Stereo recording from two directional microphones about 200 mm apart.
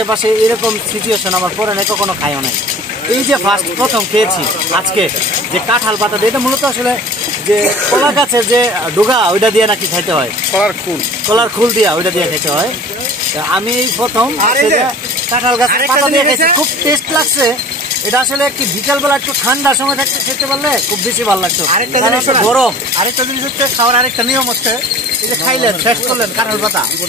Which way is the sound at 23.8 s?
25° right (ahead or behind).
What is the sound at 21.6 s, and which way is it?
Speech, 30° right (ahead or behind).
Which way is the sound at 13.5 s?
10° right (ahead or behind).